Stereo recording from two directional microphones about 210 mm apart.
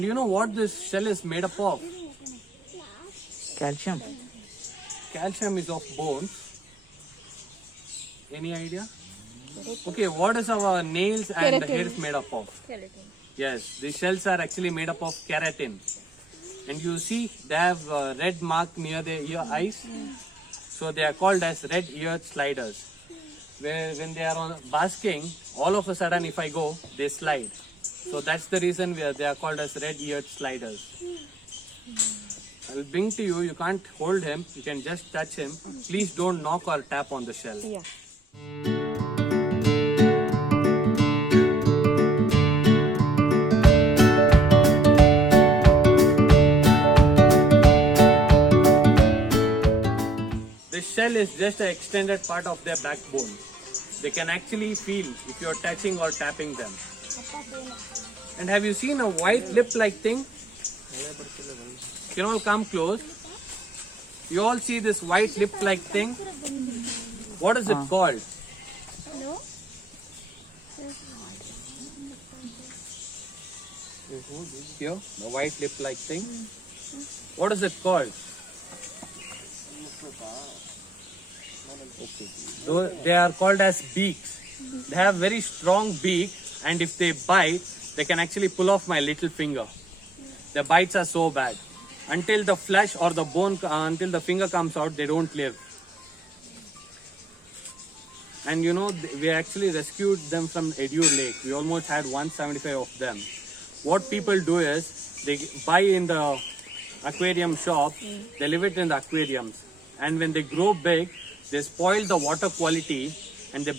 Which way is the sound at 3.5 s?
10° left (ahead or behind).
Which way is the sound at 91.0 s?
Centre (ahead or behind).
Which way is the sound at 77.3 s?
5° left (ahead or behind).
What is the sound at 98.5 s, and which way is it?
A man's voice, 5° right (ahead or behind).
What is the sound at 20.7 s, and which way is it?
A man's voice, centre (ahead or behind).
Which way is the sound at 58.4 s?
5° left (ahead or behind).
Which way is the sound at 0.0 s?
Centre (ahead or behind).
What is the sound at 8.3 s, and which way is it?
A man's voice, centre (ahead or behind).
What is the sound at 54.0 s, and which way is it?
Speech, centre (ahead or behind).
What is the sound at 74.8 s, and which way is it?
Speech, 5° left (ahead or behind).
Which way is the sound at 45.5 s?
Centre (ahead or behind).